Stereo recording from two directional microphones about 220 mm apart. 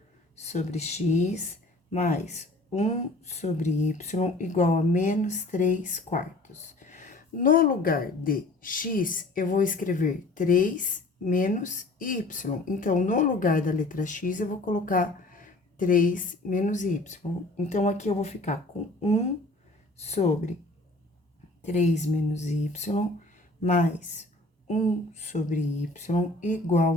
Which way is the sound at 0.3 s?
30° left (ahead or behind).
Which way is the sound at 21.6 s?
30° left (ahead or behind).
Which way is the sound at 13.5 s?
40° left (ahead or behind).